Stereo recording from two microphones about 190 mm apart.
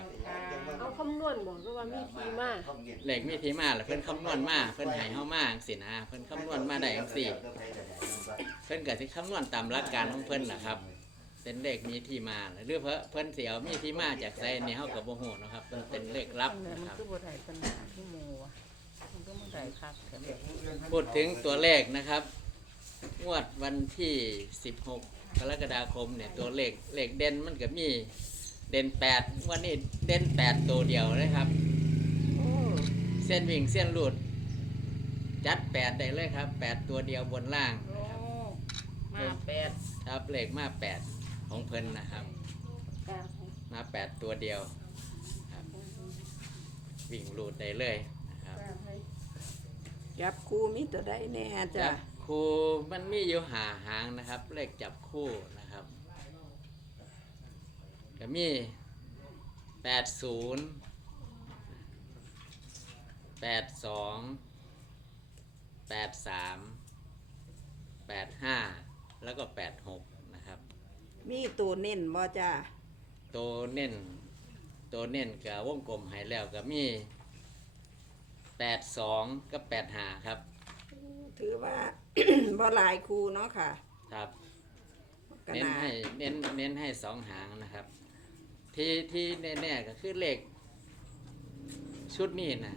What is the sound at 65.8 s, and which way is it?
Speech, centre (ahead or behind).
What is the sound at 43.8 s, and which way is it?
Speech, centre (ahead or behind).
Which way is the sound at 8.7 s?
Centre (ahead or behind).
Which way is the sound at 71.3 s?
35° right (ahead or behind).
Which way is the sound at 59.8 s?
Centre (ahead or behind).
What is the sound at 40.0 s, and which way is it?
Speech, centre (ahead or behind).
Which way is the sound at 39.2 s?
45° left (ahead or behind).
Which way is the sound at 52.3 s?
Centre (ahead or behind).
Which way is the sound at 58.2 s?
Centre (ahead or behind).